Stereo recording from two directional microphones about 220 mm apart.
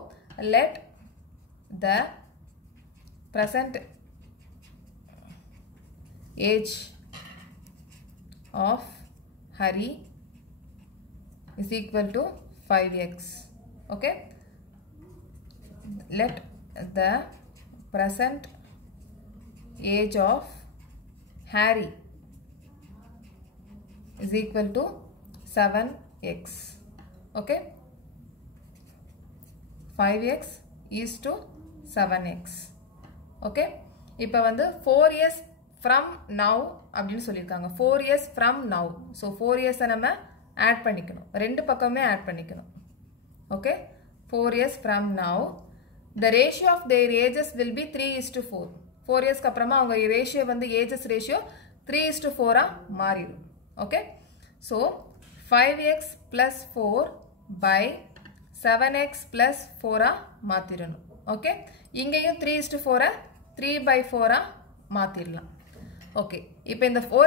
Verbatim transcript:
let the present age of Hari is equal to five x. Okay, let the present age of Harry is equal to seven x. Okay, five x is to seven x. Okay, இப்போ வந்து four years from now அப்படினு சொல்லிருக்காங்க. four years from now. So four years நம்ம add பண்ணிக்கணும். ரெண்டு பக்கமே add பண்ணிக்கணும். Okay, four years from now the ratio of their ages will be three is to four. four years க்கு அப்புறமா அவங்க ரேஷியோ வந்து ages ratio three is to four ஆ மாறிடும். Okay, so five x plus four by seven x plus four ah மாத்திரணும். Okay, இங்கேயும் three is to four ah three by four ah மாத்திரலாம். Okay, இப்போ இந்த four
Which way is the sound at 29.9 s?
50° left (ahead or behind).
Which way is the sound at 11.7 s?
50° left (ahead or behind).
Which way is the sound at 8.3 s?
50° left (ahead or behind).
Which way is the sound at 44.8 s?
50° left (ahead or behind).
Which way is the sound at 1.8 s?
50° left (ahead or behind).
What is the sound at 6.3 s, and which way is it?
A woman's voice, 50° left (ahead or behind).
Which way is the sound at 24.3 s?
50° left (ahead or behind).